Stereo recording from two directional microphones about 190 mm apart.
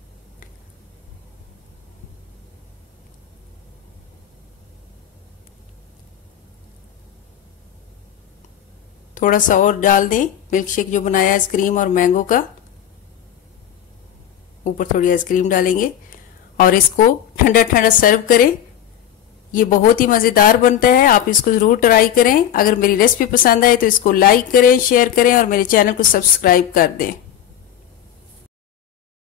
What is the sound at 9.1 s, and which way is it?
Speech, 45° left (ahead or behind).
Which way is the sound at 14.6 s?
45° left (ahead or behind).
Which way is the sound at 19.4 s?
45° left (ahead or behind).